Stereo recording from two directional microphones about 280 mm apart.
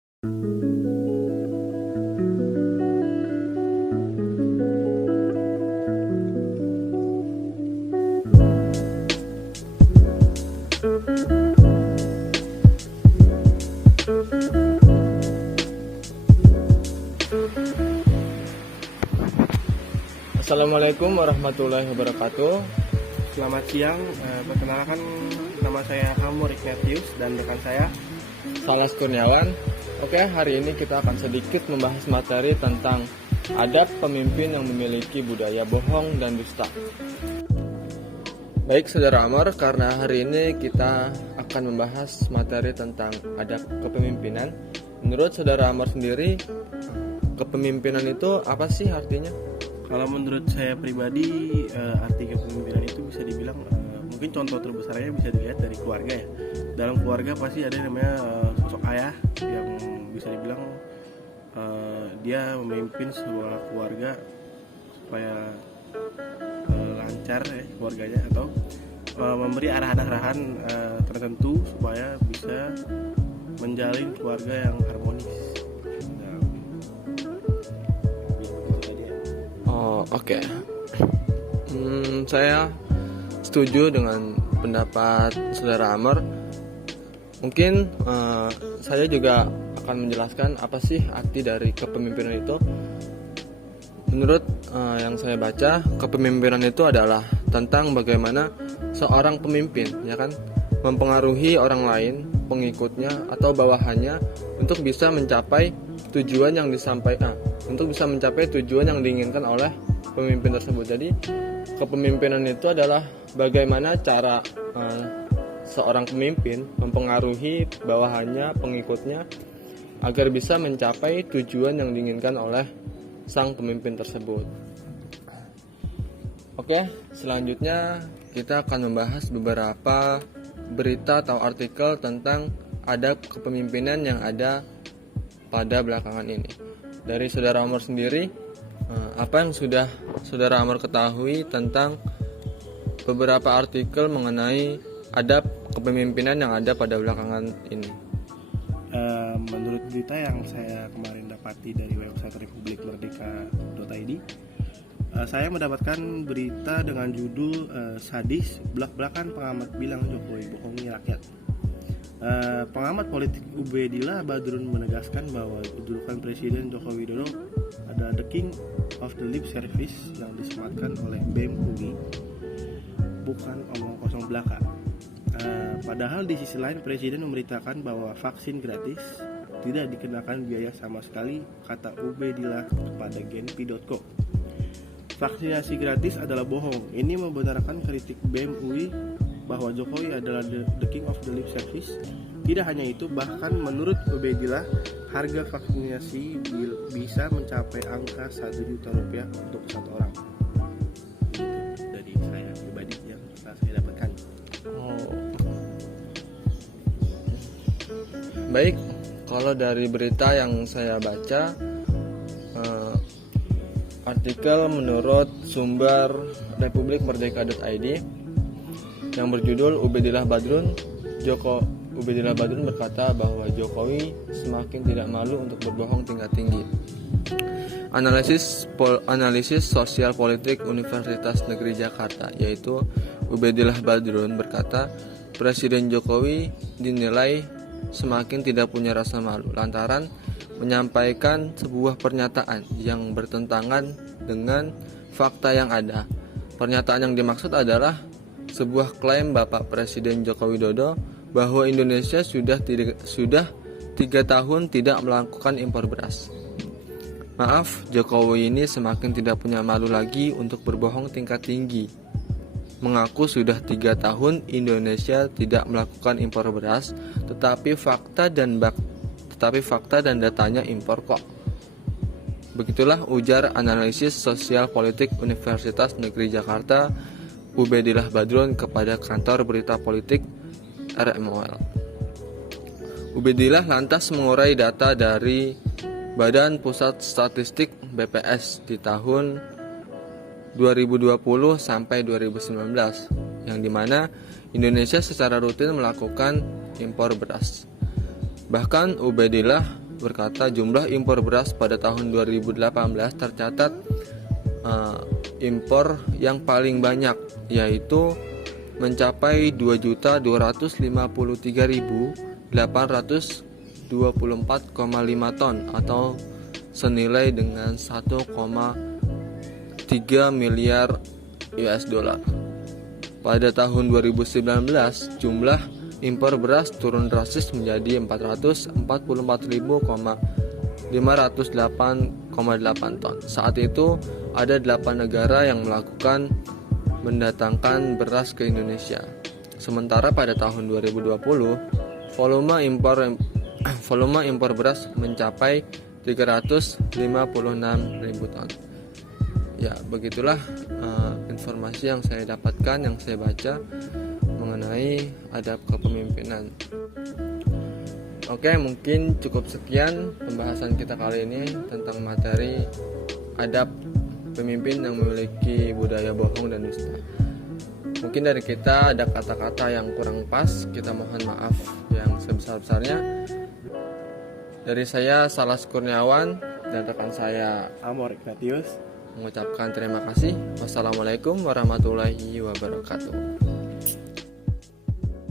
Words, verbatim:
Assalamualaikum warahmatullahi wabarakatuh. Selamat siang, eh, perkenalkan nama saya Amur Ignatius dan rekan saya Salas Kurniawan. Oke, hari ini kita akan sedikit membahas materi tentang adab pemimpin yang memiliki budaya bohong dan dusta. Baik saudara Amur, karena hari ini kita akan membahas materi tentang adab kepemimpinan. Menurut saudara Amur sendiri, kepemimpinan itu apa sih artinya? Kalau menurut saya pribadi, uh, arti kepemimpinan itu bisa dibilang uh, mungkin contoh terbesarnya bisa dilihat dari keluarga ya. Dalam keluarga pasti ada yang namanya uh, sosok ayah yang bisa dibilang uh, dia memimpin sebuah keluarga supaya uh, lancar ya keluarganya, atau uh, memberi arahan-arahan uh, tertentu supaya bisa menjalin keluarga yang harmonis. Oh, oke. Okay. Hmm, saya setuju dengan pendapat saudara Amr. Mungkin uh, saya juga akan menjelaskan apa sih arti dari kepemimpinan itu. Menurut uh, yang saya baca, kepemimpinan itu adalah tentang bagaimana seorang pemimpin, ya kan, mempengaruhi orang lain, pengikutnya atau bawahannya untuk bisa mencapai tujuan yang disampaikan. Nah, untuk bisa mencapai tujuan yang diinginkan oleh pemimpin tersebut. Jadi kepemimpinan itu adalah bagaimana cara uh, seorang pemimpin mempengaruhi bawahannya, pengikutnya agar bisa mencapai tujuan yang diinginkan oleh sang pemimpin tersebut. Oke, selanjutnya kita akan membahas beberapa berita atau artikel tentang adab kepemimpinan yang ada pada belakangan ini. Dari saudara Amr sendiri, apa yang sudah saudara Amr ketahui tentang beberapa artikel mengenai adab kepemimpinan yang ada pada belakangan ini? Uh, menurut berita yang saya kemarin dapati dari website republik merdeka dot i d, uh, saya mendapatkan berita dengan judul uh, Sadis, belak-belakan pengamat bilang Jokowi bohongi rakyat. Uh, pengamat politik Ubedillah Badrun menegaskan bahwa kedudukan Presiden Joko Widodo adalah the king of the lip service yang disematkan oleh B E M U I, bukan omong kosong belaka. Uh, padahal di sisi lain Presiden memberitakan bahwa vaksin gratis, tidak dikenakan biaya sama sekali, kata Ubedillah kepada genpi dot co. Vaksinasi gratis adalah bohong. Ini membenarkan kritik B E M U I bahwa Jokowi adalah the, the king of the lip service. Tidak hanya itu, bahkan menurut Ubedillah, harga vaksinasi bisa mencapai angka satu juta rupiah untuk satu orang. Itu dari saya pribadi yang saya dapatkan. Oh. Baik, kalau dari berita yang saya baca, eh, artikel menurut sumber republik merdeka dot i d yang berjudul Ubedillah Badrun, Joko Ubedillah Badrun berkata bahwa Jokowi semakin tidak malu untuk berbohong tingkat tinggi. Analisis pol, analisis sosial politik Universitas Negeri Jakarta, yaitu Ubedillah Badrun berkata, Presiden Jokowi dinilai semakin tidak punya rasa malu lantaran menyampaikan sebuah pernyataan yang bertentangan dengan fakta yang ada. Pernyataan yang dimaksud adalah sebuah klaim Bapak Presiden Joko Widodo bahwa Indonesia sudah tiga, sudah tiga tahun tidak melakukan impor beras. Maaf, Jokowi ini semakin tidak punya malu lagi untuk berbohong tingkat tinggi. Mengaku sudah tiga tahun Indonesia tidak melakukan impor beras, tetapi fakta dan bak, tetapi fakta dan datanya impor kok. Begitulah ujar analisis sosial politik Universitas Negeri Jakarta Ubedillah Badrun kepada kantor berita politik R M O L. Ubedillah lantas mengurai data dari Badan Pusat Statistik B P S di tahun dua ribu dua puluh sampai dua ribu sembilan belas, yang dimana Indonesia secara rutin melakukan impor beras. Bahkan Ubedillah berkata jumlah impor beras pada tahun dua ribu delapan belas tercatat uh, impor yang paling banyak, yaitu mencapai dua juta dua ratus lima puluh tiga ribu delapan ratus dua puluh empat koma lima ton atau senilai dengan satu koma tiga miliar U S dollar. Pada tahun dua ribu sembilan belas, jumlah impor beras turun drastis menjadi empat ratus empat puluh empat ribu lima ratus delapan koma delapan ton. Saat itu ada delapan negara yang melakukan mendatangkan beras ke Indonesia. Sementara pada tahun dua ribu dua puluh, volume impor volume impor beras mencapai tiga ratus lima puluh enam ribu ton. Ya, begitulah uh, informasi yang saya dapatkan, yang saya baca mengenai adab kepemimpinan. Oke, mungkin cukup sekian pembahasan kita kali ini tentang materi adab pemimpin yang memiliki budaya bohong dan dusta. Mungkin dari kita ada kata-kata yang kurang pas, kita mohon maaf yang sebesar-besarnya. Dari saya Salas Kurniawan dan rekan saya Amor Ignatius mengucapkan terima kasih. Wassalamualaikum warahmatullahi wabarakatuh.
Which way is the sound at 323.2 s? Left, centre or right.
Right.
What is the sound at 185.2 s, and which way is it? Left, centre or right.
Speech, right.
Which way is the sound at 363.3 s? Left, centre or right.
Right.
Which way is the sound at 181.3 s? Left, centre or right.
Right.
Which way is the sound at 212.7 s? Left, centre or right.
Right.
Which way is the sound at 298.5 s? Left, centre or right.
Right.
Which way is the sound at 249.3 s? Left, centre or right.
Right.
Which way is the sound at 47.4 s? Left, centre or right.
Right.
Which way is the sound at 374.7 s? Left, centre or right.
Right.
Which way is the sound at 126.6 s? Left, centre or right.
Right.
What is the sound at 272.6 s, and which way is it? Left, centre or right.
A man's voice, right.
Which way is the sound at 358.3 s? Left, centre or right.
Right.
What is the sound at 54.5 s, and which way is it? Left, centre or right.
Speech, centre.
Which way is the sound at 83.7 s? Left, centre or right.
Right.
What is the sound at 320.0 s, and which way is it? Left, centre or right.
Speech, right.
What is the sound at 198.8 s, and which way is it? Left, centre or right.
Speech, centre.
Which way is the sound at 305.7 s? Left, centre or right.
Right.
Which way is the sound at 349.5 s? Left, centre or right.
Right.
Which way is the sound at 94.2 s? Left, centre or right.
Right.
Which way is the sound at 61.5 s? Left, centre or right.
Right.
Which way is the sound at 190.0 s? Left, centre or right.
Right.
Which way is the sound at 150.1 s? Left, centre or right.
Right.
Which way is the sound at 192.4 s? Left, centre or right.
Right.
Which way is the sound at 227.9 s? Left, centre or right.
Right.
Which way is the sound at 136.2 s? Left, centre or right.
Right.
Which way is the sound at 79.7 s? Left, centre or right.
Right.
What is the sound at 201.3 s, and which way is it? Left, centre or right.
Music, centre.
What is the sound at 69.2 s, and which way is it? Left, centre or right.
Speech, right.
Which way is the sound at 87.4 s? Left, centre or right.
Right.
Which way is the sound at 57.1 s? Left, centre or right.
Right.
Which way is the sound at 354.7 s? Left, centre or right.
Right.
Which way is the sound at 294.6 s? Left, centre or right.
Right.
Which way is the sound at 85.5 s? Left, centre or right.
Right.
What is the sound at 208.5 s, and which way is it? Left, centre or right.
Speech, right.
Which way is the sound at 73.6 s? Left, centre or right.
Right.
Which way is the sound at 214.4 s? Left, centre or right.
Right.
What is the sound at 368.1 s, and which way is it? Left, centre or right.
Speech, right.